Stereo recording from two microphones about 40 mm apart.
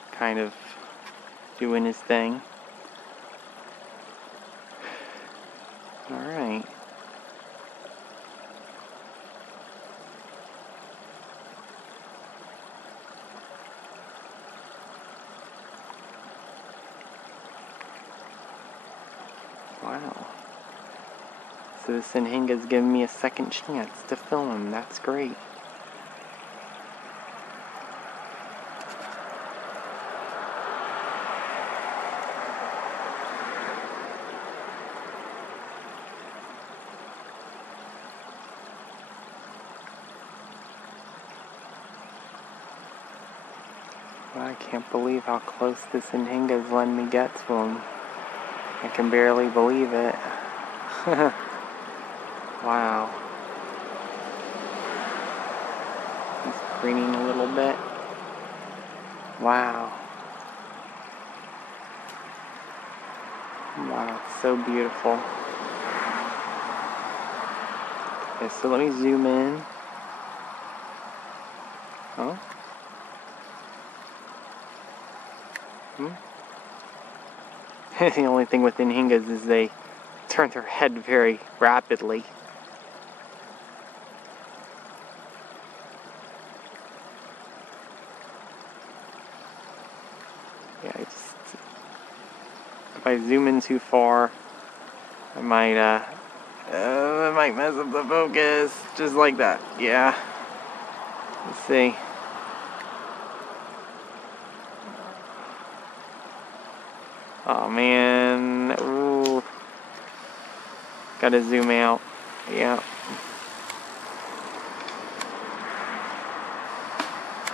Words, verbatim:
kind of doing his thing. Alright. Wow. So this Anhinga's giving me a second chance to film him. That's great. I can't believe how close this Anhinga's letting me get to him. I can barely believe it. Wow. He's preening a little bit. Wow. Wow, it's so beautiful. Okay, so let me zoom in. Oh. Hmm? The only thing with Anhingas is they turn their head very rapidly. Yeah, I just, if I zoom in too far, I might, uh, uh, I might mess up the focus, just like that. Yeah. Let's see. Oh man, ooh. Gotta zoom out. Yeah.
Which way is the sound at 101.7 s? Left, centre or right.
Left.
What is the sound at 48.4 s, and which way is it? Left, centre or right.
Stream, left.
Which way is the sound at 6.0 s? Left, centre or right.
Left.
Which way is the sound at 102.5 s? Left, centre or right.
Left.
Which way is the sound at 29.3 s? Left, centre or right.
Left.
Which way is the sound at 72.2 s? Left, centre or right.
Left.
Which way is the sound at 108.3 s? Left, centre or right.
Left.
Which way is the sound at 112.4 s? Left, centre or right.
Left.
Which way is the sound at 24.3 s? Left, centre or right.
Left.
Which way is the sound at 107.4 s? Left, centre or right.
Left.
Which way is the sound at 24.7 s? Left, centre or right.
Left.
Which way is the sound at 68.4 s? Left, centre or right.
Left.